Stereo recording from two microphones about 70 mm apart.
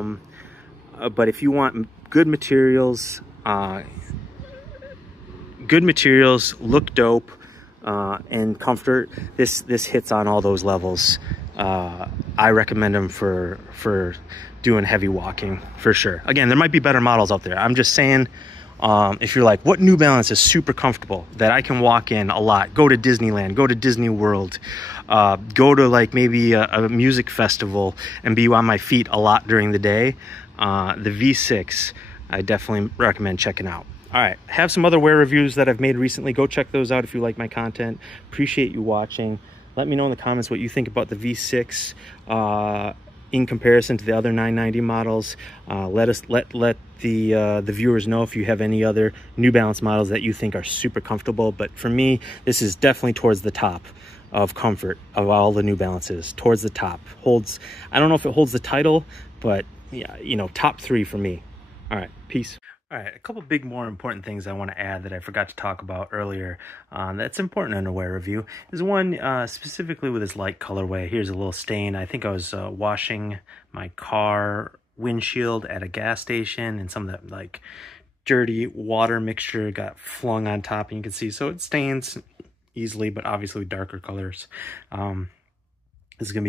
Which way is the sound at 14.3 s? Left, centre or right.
Right.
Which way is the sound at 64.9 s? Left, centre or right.
Right.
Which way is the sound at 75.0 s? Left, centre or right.
Centre.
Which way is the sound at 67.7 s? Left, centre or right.
Right.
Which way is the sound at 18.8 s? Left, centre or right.
Right.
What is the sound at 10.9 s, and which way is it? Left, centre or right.
Speech, right.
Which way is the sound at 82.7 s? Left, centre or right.
Centre.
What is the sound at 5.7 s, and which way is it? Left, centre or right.
Speech, right.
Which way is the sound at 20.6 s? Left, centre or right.
Right.